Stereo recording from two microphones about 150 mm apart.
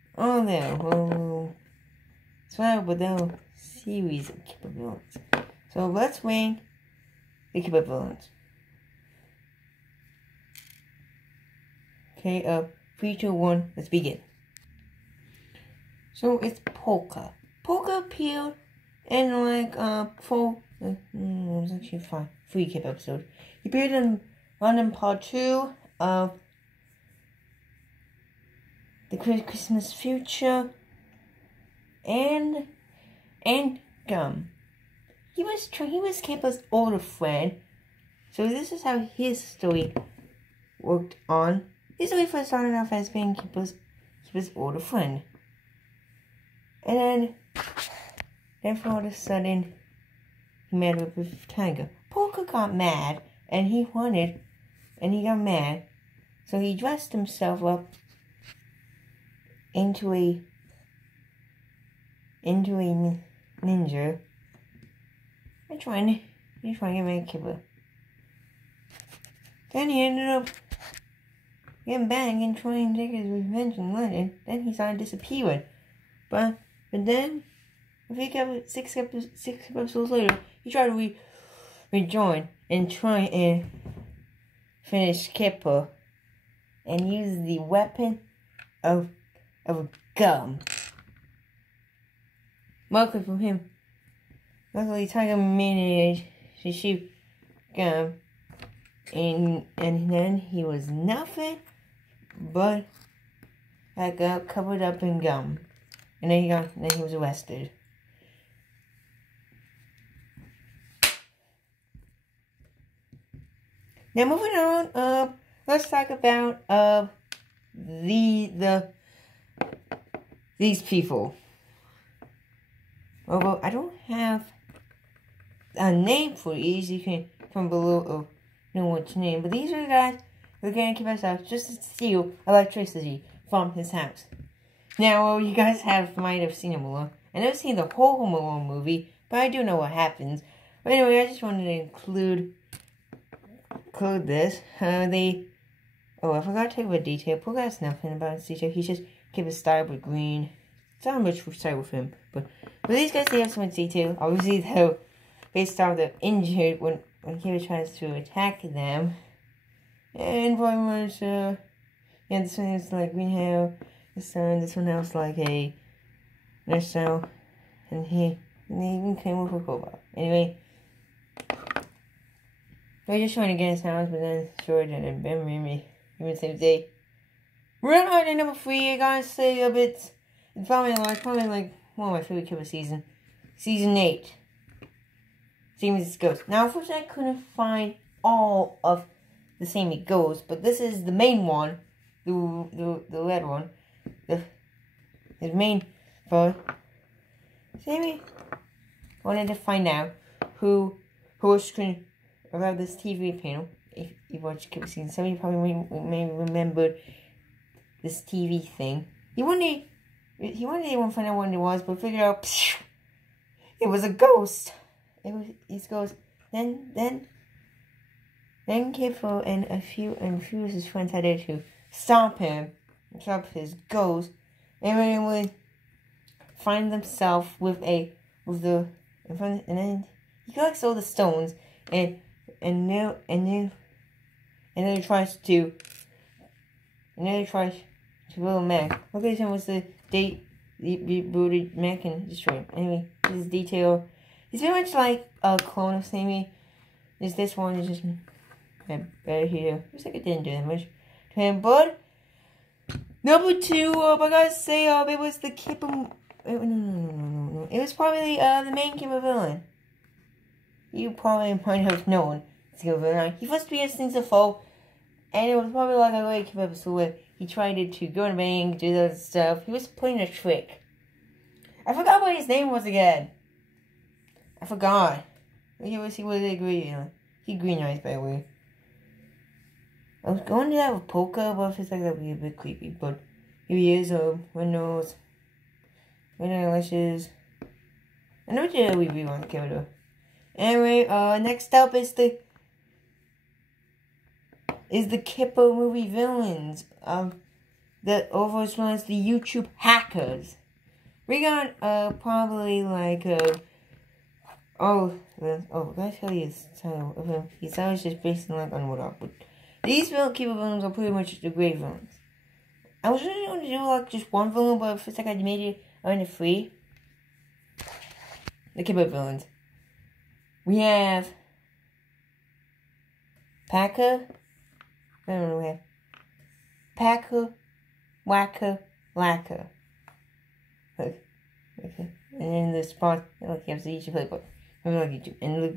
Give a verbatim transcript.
Olha, o smile below series of Kipper villains. So let's rank the Kipper villains. Okay, uh, three, two, one, let's begin. So it's Polka. Polka appeared in like uh four. Uh, mm, it was actually five, three Kipper episodes. He appeared in London Part Two of The Christmas Future, and and um, he was he was Kipper's older friend. So this is how his story worked on. His story first started off as being Kipper's Kipper's older friend, and then then for all of a sudden he met up with Tiger. Polka got mad, and he wanted, and he got mad, so he dressed himself up into a into a ninja and trying to and trying to make Kipper. Then he ended up getting back and trying to take his revenge in London. Then he started disappearing. But but then I think six episodes six episodes later he tried to re rejoin and try and finish Kipper and use the weapon of of a gun. Luckily for him, luckily Tiger managed to shoot gun, and and then he was nothing but like got covered up in gum, and then he got then he was arrested. Now moving on, uh, let's talk about uh the the. These people. Although I don't have a name for these, you can from below or know which name. But these are the guys who are going to keep us out just to steal electricity from his house. Now, well, you guys have might have seen him alone. I never seen the whole Home Alone movie, but I do know what happens. But anyway, I just wanted to include include this. Uh, they oh, I forgot to take about detail. Polka has nothing about his detail. He's just keep his style with green. It's not much for style with him, but but these guys they have so much detail. Obviously, though, based on the injured when when Kipper tries to attack them, and pretty much uh, yeah, this one is like green hair. This one, this one has like a hairstyle, and he and he even came with a cobalt. Anyway, they're just trying to get his house, but then short and then bam, maybe even same day. Round idea number three, you guys say a bit. It's probably like probably like one of my favorite Kibble season, season eight. Same as this goes. Now, unfortunately, I couldn't find all of the same it goes, but this is the main one, the the the red one, the the main for. Maybe I wanted to find out who who was screen about this T V panel. If you watched Kibble season, some of you probably may remember this T V thing. You wanted, he wanted anyone to find out what it was, but figured out phew, it was a ghost. It was it goes then then then Kibble and a few and a few of his friends had to stop him, stop his ghost, and then he would find themselves with a with the in front, and then he collects all the stones and and now and then and then he tries to and then he tries to build a mech. Location was the date the rebooted mech and destroyed. Anyway, this is detail. It's very much like a clone of Sammy. Is this one is just better here. Looks like it didn't do that much to him, but number two, uh, I gotta say, uh, it was the Kibble. No, no, no, no, no. It was probably uh, the main Kibble villain. You probably might have known this Kibble villain. He first appeared as Things of Foe, and it was probably like a way Kibble episode where he tried to go in the bank, do that stuff. He was playing a trick. I forgot what his name was again. I forgot. He was he was a green. You know, he green eyes, by the way. I was going to that with Polka, but I feel like that would be a bit creepy. But here he is. Uh, windows, window lashes. I know what we really want to give it a. Anyway, uh, next up is the is the Kibble movie villains. Um, that overall known as the YouTube hackers. We got uh probably like uh. Oh, oh, I gotta tell you his title of him. His title is just based on like on what up. But these villain Kibble villains are pretty much the great villains. I was really going to do like just one villain, but first like I made it only three. The Kibble villains. We have Packer. I don't know. We have Packer, Whacker, Lacker. Okay, and then the spot. Look, you have to each play, but. Like YouTube and look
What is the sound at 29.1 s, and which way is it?
Speech, centre (ahead or behind).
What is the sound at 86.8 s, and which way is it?
Speech, 10° right (ahead or behind).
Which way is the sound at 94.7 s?
Centre (ahead or behind).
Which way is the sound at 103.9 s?
5° right (ahead or behind).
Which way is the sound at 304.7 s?
Centre (ahead or behind).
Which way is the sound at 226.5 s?
Centre (ahead or behind).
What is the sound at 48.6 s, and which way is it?
Speech, centre (ahead or behind).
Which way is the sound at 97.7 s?
Centre (ahead or behind).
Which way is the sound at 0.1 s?
Centre (ahead or behind).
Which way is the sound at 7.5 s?
Centre (ahead or behind).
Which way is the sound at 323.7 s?
Centre (ahead or behind).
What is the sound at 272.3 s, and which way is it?
Speech, 5° right (ahead or behind).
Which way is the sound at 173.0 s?
10° left (ahead or behind).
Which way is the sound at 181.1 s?
10° left (ahead or behind).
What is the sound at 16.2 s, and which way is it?
A woman's voice, centre (ahead or behind).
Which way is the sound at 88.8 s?
Centre (ahead or behind).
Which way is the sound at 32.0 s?
5° right (ahead or behind).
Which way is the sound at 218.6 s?
Centre (ahead or behind).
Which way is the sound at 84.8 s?
15° right (ahead or behind).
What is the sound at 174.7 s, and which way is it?
Speech, 5° right (ahead or behind).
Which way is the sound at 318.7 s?
Centre (ahead or behind).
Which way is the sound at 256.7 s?
Centre (ahead or behind).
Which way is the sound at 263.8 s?
5° left (ahead or behind).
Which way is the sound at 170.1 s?
Centre (ahead or behind).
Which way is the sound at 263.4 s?
Centre (ahead or behind).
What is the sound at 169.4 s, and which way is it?
Speech, 20° left (ahead or behind).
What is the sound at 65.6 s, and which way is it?
A woman's voice, centre (ahead or behind).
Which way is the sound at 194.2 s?
Centre (ahead or behind).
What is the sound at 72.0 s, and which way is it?
Speech, centre (ahead or behind).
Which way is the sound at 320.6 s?
Centre (ahead or behind).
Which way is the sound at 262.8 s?
20° right (ahead or behind).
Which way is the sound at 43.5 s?
25° left (ahead or behind).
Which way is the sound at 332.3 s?
Centre (ahead or behind).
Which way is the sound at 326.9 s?
Centre (ahead or behind).